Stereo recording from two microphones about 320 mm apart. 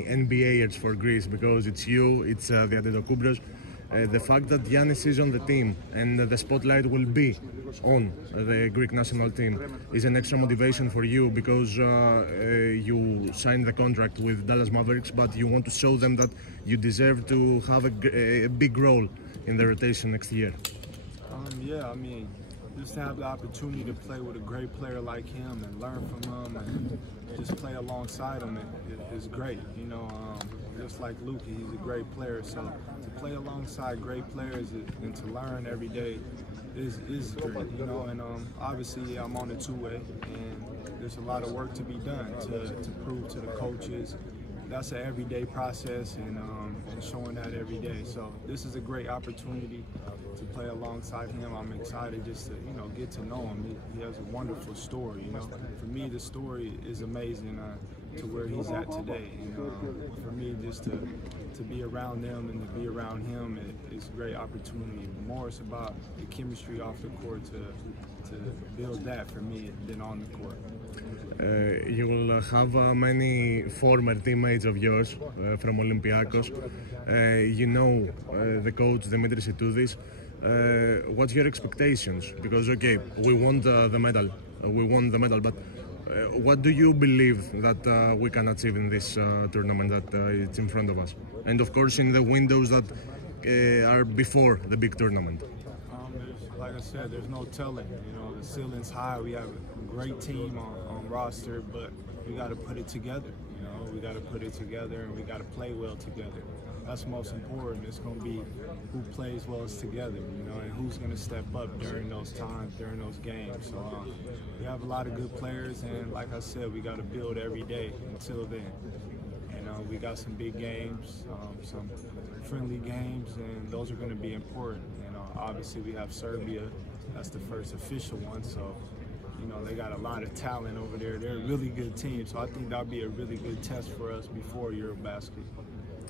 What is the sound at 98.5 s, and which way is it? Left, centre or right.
Speech, centre.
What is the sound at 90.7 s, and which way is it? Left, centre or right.
Speech, left.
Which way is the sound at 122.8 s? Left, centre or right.
Centre.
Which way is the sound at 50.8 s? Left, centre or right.
Centre.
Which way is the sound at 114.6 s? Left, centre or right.
Centre.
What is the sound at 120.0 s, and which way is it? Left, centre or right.
A man's voice, centre.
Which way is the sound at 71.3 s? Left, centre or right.
Left.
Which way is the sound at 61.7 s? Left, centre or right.
Centre.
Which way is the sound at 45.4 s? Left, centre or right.
Centre.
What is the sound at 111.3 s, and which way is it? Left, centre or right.
Speech, centre.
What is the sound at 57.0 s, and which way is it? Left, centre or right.
Speech, centre.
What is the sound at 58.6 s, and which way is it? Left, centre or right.
Speech, centre.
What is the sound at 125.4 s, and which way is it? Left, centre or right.
A man's voice, centre.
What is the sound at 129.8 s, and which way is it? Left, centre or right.
A man's voice, centre.